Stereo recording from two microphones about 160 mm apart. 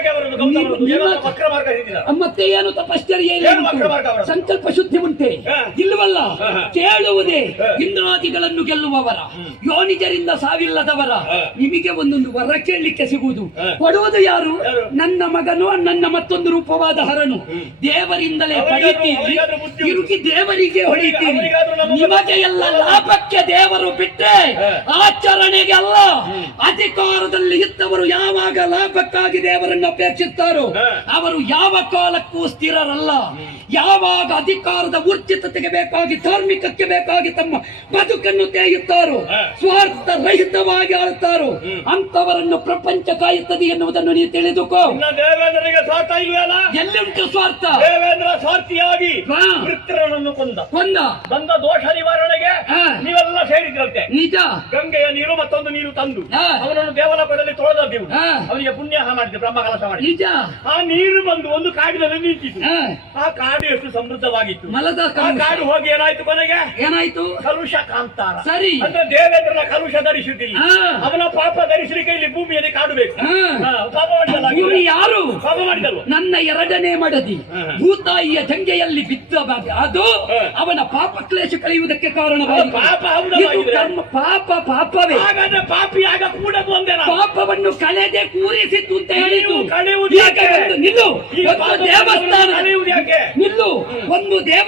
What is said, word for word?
ಮತ್ತೆ ಏನು ತಪಶ್ಚರ್ಯ ಸಂಕಲ್ಪ ಶುದ್ಧಿ ಉಂಟೆ ಇಲ್ಲವಲ್ಲ? ಕೇಳುವುದೇ ಇಂದ್ರಾದಿಗಳನ್ನು ಗೆಲ್ಲುವವರ ಯೋನಿಜರಿಂದ ಸಾವಿಲ್ಲದವರ ನಿಮಗೆ ಒಂದೊಂದು ವರ ಕೇಳಲಿಕ್ಕೆ ಸಿಗುವುದು. ಕೊಡುವುದು ಯಾರು? ನನ್ನ ಮಗನು, ನನ್ನ ಮತ್ತೊಂದು ರೂಪವಾದ ಹರನು. ದೇವರಿಂದಲೇ ಪಡೆಯುತ್ತೀರಿ, ತಿರುಗಿ ದೇವರಿಗೆ ಹೊಡೆಯುತ್ತೀರಿ. ನಿಮಗೆ ಎಲ್ಲ ಲಾಭಕ್ಕೆ ದೇವರು ಬಿಟ್ಟರೆ ಆಚರಣೆಗೆ ಅಲ್ಲ. ಅಧಿಕಾರದಲ್ಲಿ ಇದ್ದವರು ಯಾವಾಗ ಲಾಭಕ್ಕಾಗಿ ದೇವರನ್ನು ಅಪೇಕ್ಷಿಸುತ್ತಾರೋ ಅವರು ಯಾವ ಕಾಲಕ್ಕೂ ಸ್ಥಿರರಲ್ಲ. ಯಾವಾಗ ಅಧಿಕಾರದ ಊರ್ಜಿತತೆಗೆ ಬೇಕಾಗಿ, ಧಾರ್ಮಿಕಕ್ಕೆ ಬೇಕಾಗಿ ತಮ್ಮ ಬದುಕನ್ನು ತೇಯುತ್ತಾರೋ, ಸ್ವಾರ್ಥ ರಹಿತವಾಗಿ ಆಳುತ್ತಾರೋ ಅಂತವರನ್ನು ಪ್ರಪಂಚ ಕಾಯುತ್ತದೆ ಎನ್ನುವುದನ್ನು ನೀವು ತಿಳಿದುಕೋ. ದೇವೇಂದ್ರನಿಗೆ ಸ್ವಾರ್ಥ ಇಲ್ವಲ್ಲ? ಎಲ್ಲಿಂಟು ಸ್ವಾರ್ಥ? ದೇವೇಂದ್ರ ಸ್ವಾರ್ಥಿಯಾಗಿ ವೃತ್ರನನ್ನು ಕೊಂದ ಕೊಂದ ಬಂದ ದೋಷ ನಿವಾರಣೆಗೆ ನೀವೆಲ್ಲ ಸೇರಿದ್ರಂತೆ. ನಿಜ. ಗಂಗೆಯ ನೀರು ಮತ್ತೊಂದು ನೀರು ತಂದು ಅವನನ್ನು ದೇವಲೋಕದಲ್ಲಿ ತೊಳೆದವು. ಅವನಿಗೆ ಪುಣ್ಯ ಮಾಡಿದೆ, ಬ್ರಹ್ಮ ಕಲಶ ಮಾಡಿ. ನಿಜ. ಆ ನೀರು ಬಂದು ಒಂದು ಕಾಡಿನಲ್ಲಿ ನಿಂತಿತ್ತು. ಆ ಕಾಡು ಎಷ್ಟು ಸಮೃದ್ಧವಾಗಿತ್ತು. ಆ ಕಾಡು ಹೋಗಿ ಏನಾಯ್ತು? ಕೊನೆಗೆ ಏನಾಯ್ತು? ಕಲುಷ ಕಾಂತಾರ. ಸರಿ. ಅಂದ್ರೆ ದೇವೇಂದ್ರನ ಕಲುಷ ಧರಿಸುತ್ತಿಲ್ಲ, ಅವನ ಪಾಪ ಧರಿಸಲಿಕ್ಕೆ ಇಲ್ಲಿ ಭೂಮಿಯಲ್ಲಿ ಕಾಡು ಬೇಕು. ಪಾಪ ಮಾಡಿದಲ್ಲ ಯಾರು? ಪಾಪ ಮಾಡಿದಲ್ಲ. ನನ್ನ ಎರಡನೇ ಮಡದಿ ಭೂತಾಯಿಯ ಜಂಗೆಯಲ್ಲಿ ಬಿದ್ದ ಅದು ಅವನ ಪಾಪ ಕ್ಲೇಶ ಕಳೆಯುವುದಕ್ಕೆ ಕಾರಣವಾಯಿತು. ಪಾಪ ಪಾಪವೇ. ಹಾಗಾದ್ರೆ ಪಾಪಿಯಾಗ ಕೂಡ ಪಾಪವನ್ನು ಕಳೆದೆ ಕೂರಿಸಿತ್ತು ಅಂತ ಹೇಳಿದ್ದು. ನಿಲ್ಲು. ದೇವಸ್ಥಾನ ನಿಲ್ಲು. ಒಂದು ದೇವ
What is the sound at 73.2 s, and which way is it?
A man's voice, 50° left (ahead or behind).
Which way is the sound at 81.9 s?
45° left (ahead or behind).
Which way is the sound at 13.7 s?
50° left (ahead or behind).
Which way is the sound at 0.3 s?
50° left (ahead or behind).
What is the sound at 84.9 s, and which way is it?
A man's voice, 45° left (ahead or behind).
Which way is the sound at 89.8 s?
45° left (ahead or behind).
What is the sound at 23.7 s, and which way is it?
A man's voice, 50° left (ahead or behind).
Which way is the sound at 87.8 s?
45° left (ahead or behind).